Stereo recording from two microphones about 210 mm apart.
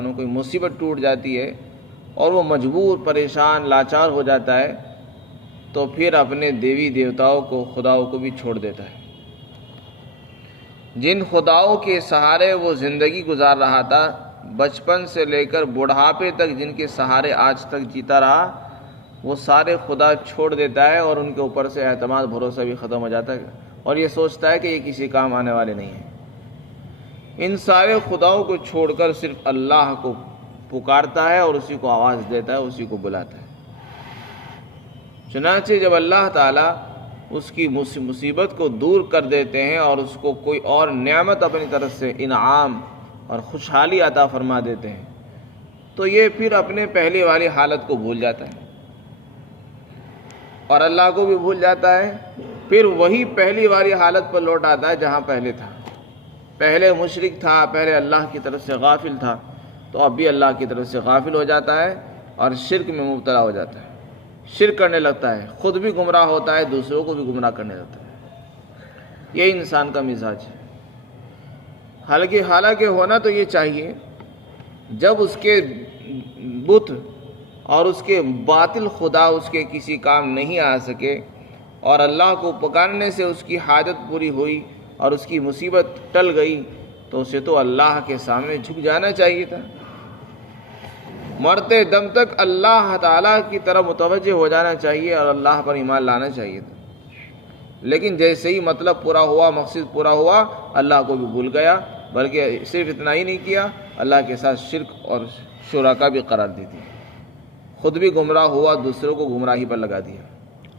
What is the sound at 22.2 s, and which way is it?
A man's voice, 90° right.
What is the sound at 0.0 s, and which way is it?
A man's voice, 60° right (ahead or behind).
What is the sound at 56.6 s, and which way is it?
A man's voice, 90° right.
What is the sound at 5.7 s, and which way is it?
A man's voice, 70° right (ahead or behind).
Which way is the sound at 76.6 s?
75° right (ahead or behind).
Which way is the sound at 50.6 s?
60° right (ahead or behind).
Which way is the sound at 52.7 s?
80° right.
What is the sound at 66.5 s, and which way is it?
A man's voice, 85° right.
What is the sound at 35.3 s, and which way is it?
A man's voice, 75° right (ahead or behind).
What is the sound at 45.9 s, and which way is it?
A man's voice, 80° right.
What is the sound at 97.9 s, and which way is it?
A man's voice, 70° right (ahead or behind).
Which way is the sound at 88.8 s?
70° right (ahead or behind).